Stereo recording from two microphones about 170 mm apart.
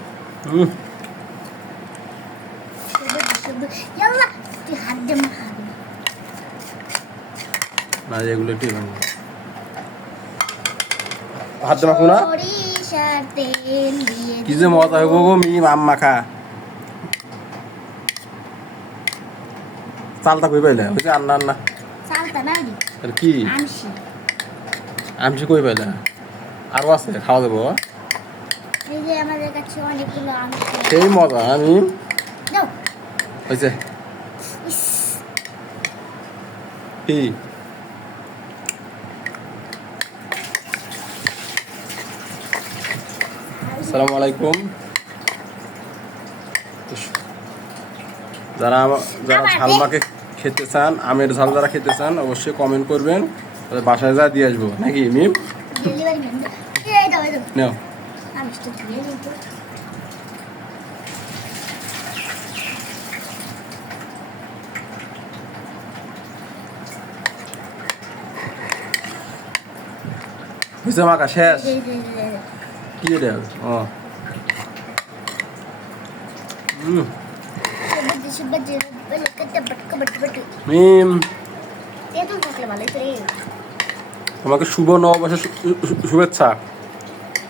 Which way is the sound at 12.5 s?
65° left (ahead or behind).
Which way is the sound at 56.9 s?
65° left (ahead or behind).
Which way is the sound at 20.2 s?
15° left (ahead or behind).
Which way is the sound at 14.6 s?
Centre (ahead or behind).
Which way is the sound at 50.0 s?
5° right (ahead or behind).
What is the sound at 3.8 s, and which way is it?
Children playing, 65° left (ahead or behind).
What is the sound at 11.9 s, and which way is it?
Speech, 5° left (ahead or behind).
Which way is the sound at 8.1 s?
5° right (ahead or behind).